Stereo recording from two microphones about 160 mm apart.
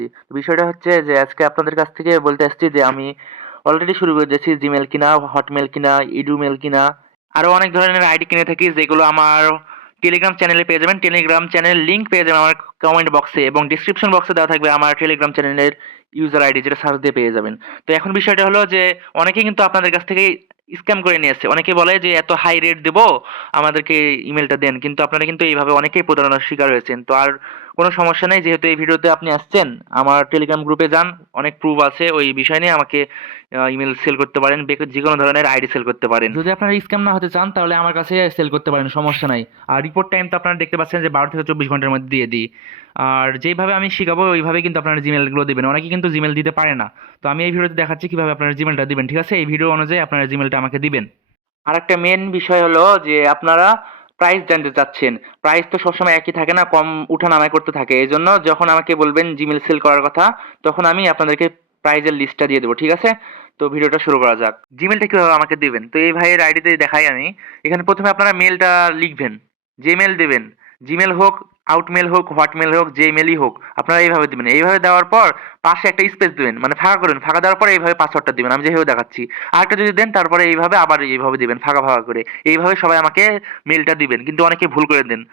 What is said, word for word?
বিষয়টা হচ্ছে যে আজকে আপনাদের কাছ থেকে বলতে আসছি যে আমি অলরেডি শুরু করে দিয়েছি জিমেল কিনা, হটমেল কিনা, ইডুমেল কিনা, আরও অনেক ধরনের আইডি কিনে থাকি, যেগুলো আমার টেলিগ্রাম চ্যানেলে পেয়ে যাবেন। টেলিগ্রাম চ্যানেল লিঙ্ক পেয়ে যাবেন আমার কমেন্ট বক্সে, এবং ডিসক্রিপশন বক্সে দেওয়া থাকবে আমার টেলিগ্রাম চ্যানেলের ইউজার আইডি, যেটা সার্চ দিয়ে পেয়ে যাবেন। তো এখন বিষয়টা হলো যে অনেকেই কিন্তু আপনাদের কাছ থেকে স্ক্যাম করে নিয়ে আসছে। অনেকে বলে যে এত হাই রেট দেবো, আমাদেরকে ইমেলটা দেন, কিন্তু আপনারা কিন্তু এইভাবে অনেকেই প্রতারণার শিকার হয়েছেন। তো আর কোনো সমস্যা নেই, যেহেতু এই ভিডিওতে আপনি আসছেন, আমার টেলিগ্রাম গ্রুপে যান, অনেক প্রুফ আছে ওই বিষয় নিয়ে, আমাকে ইমেল সেল করতে পারেন, যে কোনো ধরনের আইডি সেল করতে পারেন। যদি আপনারা স্ক্যাম না হতে চান তাহলে আমার কাছে সেল করতে পারেন, সমস্যা নাই। আর রিপোর্ট টাইম তো আপনারা দেখতে পাচ্ছেন যে বারো থেকে চব্বিশ ঘন্টার মধ্যে দিয়ে দিই। আর যেইভাবে আমি শিখাবো ওইভাবে কিন্তু আপনারা জিমেলগুলো দেবেন। অনেকে কিন্তু জিমেল দিতে পারে না, তো আমি এই ভিডিওতে দেখাচ্ছি কীভাবে আপনারা জিমেলটা দিবেন, ঠিক আছে? এই ভিডিও অনুযায়ী আপনারা জিমেলটা আমাকে দিবেন। আর একটা মেন বিষয় হলো যে আপনারা প্রাইস জানতে চাচ্ছেন। প্রাইস তো সবসময় একই থাকে না, কম উঠানামায় করতে থাকে। এই জন্য যখন আমাকে বলবেন জিমেল সেল করার কথা, তখন আমি আপনাদেরকে প্রাইজের লিস্টটা দিয়ে দেবো, ঠিক আছে? তো ভিডিওটা শুরু করা যাক। জিমেলটা কীভাবে আমাকে দিবেন, তো এই ভাইয়ের আইডিতে দেখাই আমি। এখানে প্রথমে আপনারা মেলটা লিখবেন, যে মেল দেবেন, জিমেল হোক, আউটমেল হোক, হটমেল হোক, যে মেলই হোক, আপনারা এইভাবে দেবেন। এইভাবে দেওয়ার পর পাশে একটা স্পেস দেবেন, মানে ফাঁকা করবেন। ফাঁকা দেওয়ার পরে এইভাবে পাসওয়ার্ডটা দেবেন, আমি যেভাবে দেখাচ্ছি। আরেকটা যদি দেন তারপরে এইভাবে আবার এইভাবে দেবেন, ফাঁকা ফাঁকা করে। এইভাবে সবাই আমাকে মেলটা দিবেন, কিন্তু অনেকে ভুল করে দেন।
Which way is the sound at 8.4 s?
35° right (ahead or behind).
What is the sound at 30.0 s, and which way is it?
A man's voice, 30° right (ahead or behind).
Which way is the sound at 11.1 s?
35° right (ahead or behind).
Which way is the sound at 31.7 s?
35° right (ahead or behind).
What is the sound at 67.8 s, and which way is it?
Speech, 25° right (ahead or behind).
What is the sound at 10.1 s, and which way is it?
A man's voice, 50° right (ahead or behind).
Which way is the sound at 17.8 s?
30° right (ahead or behind).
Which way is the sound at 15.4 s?
50° right (ahead or behind).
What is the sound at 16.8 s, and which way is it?
A man's voice, 45° right (ahead or behind).